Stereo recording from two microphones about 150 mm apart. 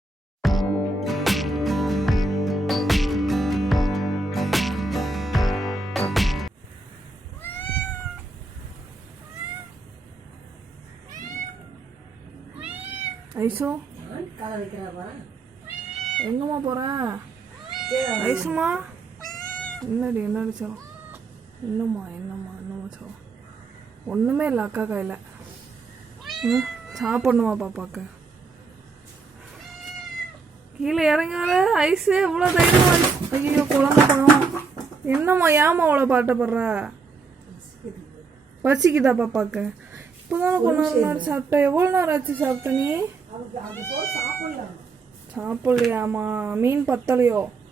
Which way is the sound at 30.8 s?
5° right (ahead or behind).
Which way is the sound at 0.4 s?
Centre (ahead or behind).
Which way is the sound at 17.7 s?
Centre (ahead or behind).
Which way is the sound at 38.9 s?
10° right (ahead or behind).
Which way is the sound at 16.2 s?
30° right (ahead or behind).